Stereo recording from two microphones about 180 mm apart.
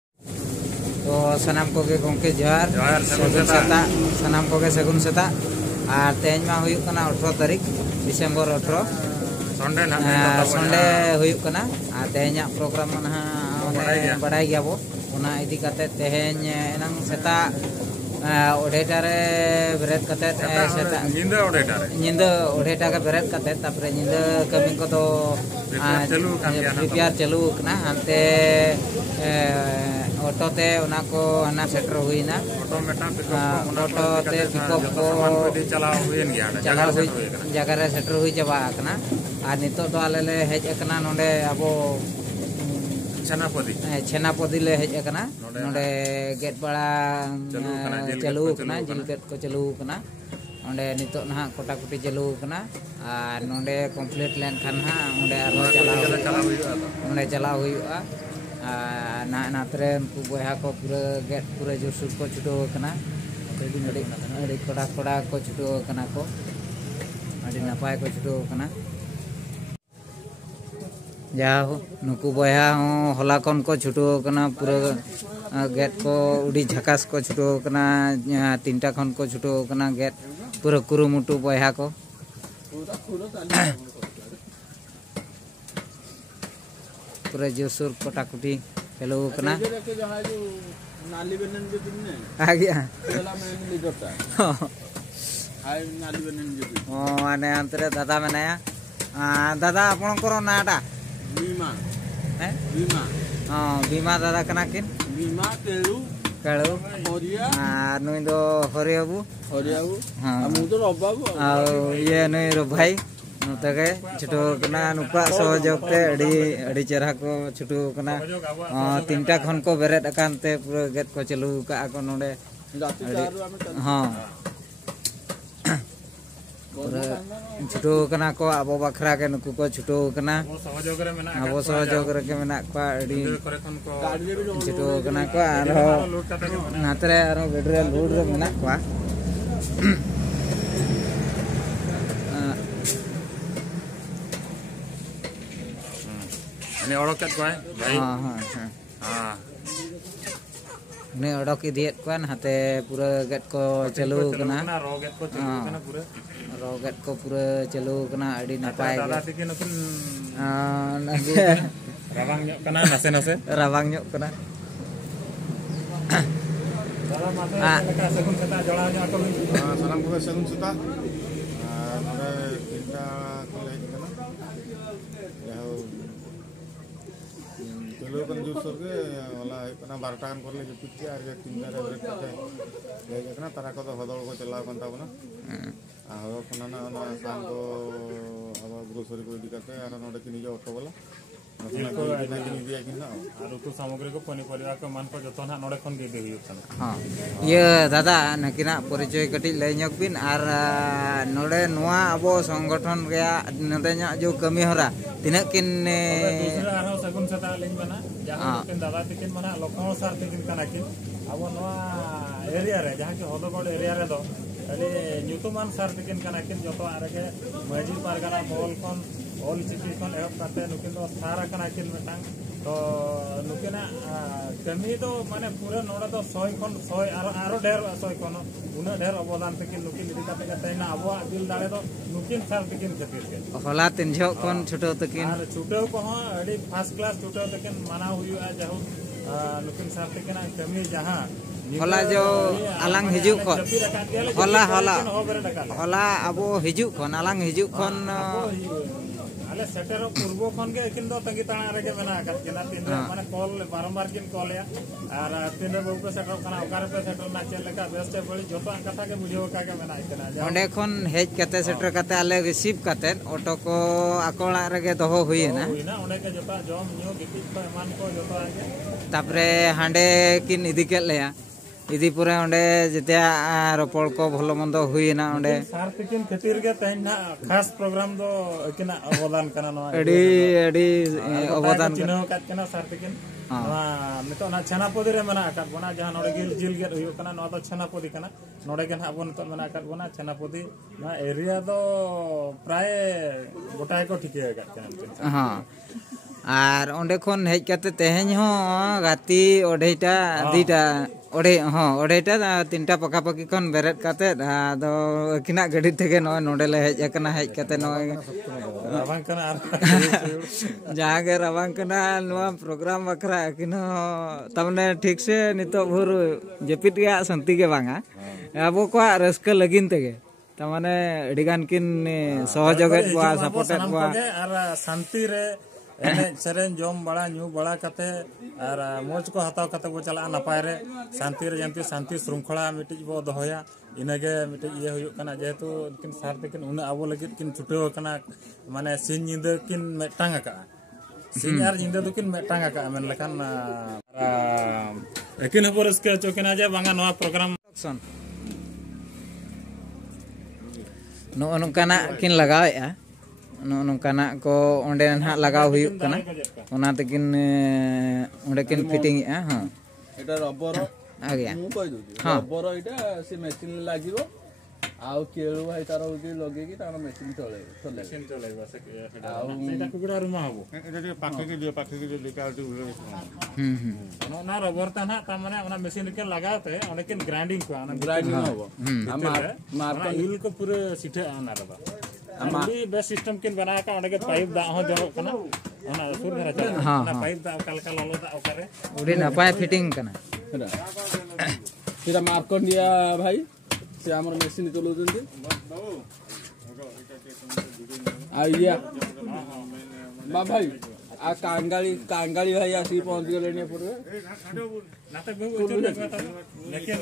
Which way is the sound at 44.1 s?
5° left (ahead or behind).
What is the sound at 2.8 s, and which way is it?
Speech, 10° right (ahead or behind).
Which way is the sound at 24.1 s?
Centre (ahead or behind).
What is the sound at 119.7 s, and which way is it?
Speech, 10° right (ahead or behind).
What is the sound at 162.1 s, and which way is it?
A man's voice, 85° right.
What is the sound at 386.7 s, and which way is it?
Speech, centre (ahead or behind).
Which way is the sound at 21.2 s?
15° right (ahead or behind).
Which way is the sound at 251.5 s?
50° right (ahead or behind).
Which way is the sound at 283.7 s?
15° right (ahead or behind).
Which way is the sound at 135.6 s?
20° left (ahead or behind).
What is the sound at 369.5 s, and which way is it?
Speech, 35° left (ahead or behind).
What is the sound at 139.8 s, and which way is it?
Speech, 15° right (ahead or behind).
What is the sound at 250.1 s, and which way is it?
A man's voice, 5° right (ahead or behind).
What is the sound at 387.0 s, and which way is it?
Speech, 25° left (ahead or behind).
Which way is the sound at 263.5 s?
5° right (ahead or behind).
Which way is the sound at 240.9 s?
15° right (ahead or behind).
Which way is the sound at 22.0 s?
Centre (ahead or behind).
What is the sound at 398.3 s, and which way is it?
Speech, 45° left (ahead or behind).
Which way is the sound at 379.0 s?
25° left (ahead or behind).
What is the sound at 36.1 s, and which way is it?
Speech, 20° right (ahead or behind).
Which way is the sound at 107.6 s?
15° right (ahead or behind).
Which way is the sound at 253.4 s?
15° right (ahead or behind).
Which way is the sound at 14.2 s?
Centre (ahead or behind).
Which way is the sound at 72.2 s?
Centre (ahead or behind).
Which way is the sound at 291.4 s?
20° right (ahead or behind).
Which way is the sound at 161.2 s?
25° right (ahead or behind).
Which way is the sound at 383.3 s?
35° left (ahead or behind).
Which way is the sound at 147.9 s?
5° left (ahead or behind).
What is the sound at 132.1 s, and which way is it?
Speech, 5° right (ahead or behind).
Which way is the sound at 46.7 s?
5° left (ahead or behind).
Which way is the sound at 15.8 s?
Centre (ahead or behind).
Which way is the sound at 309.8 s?
5° right (ahead or behind).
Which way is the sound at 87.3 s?
Centre (ahead or behind).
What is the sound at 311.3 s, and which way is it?
A man's voice, 5° right (ahead or behind).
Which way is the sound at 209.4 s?
15° right (ahead or behind).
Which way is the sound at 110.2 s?
5° right (ahead or behind).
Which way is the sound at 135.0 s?
5° left (ahead or behind).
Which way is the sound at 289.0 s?
15° right (ahead or behind).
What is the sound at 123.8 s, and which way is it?
Speech, 5° right (ahead or behind).